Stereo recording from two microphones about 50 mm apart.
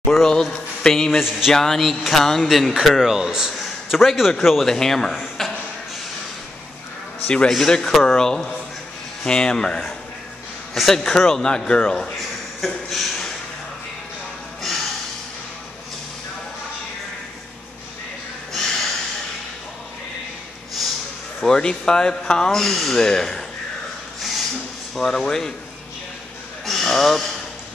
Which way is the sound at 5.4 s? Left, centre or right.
Centre.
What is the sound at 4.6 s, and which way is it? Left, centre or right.
Speech, centre.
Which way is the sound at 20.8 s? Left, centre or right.
Centre.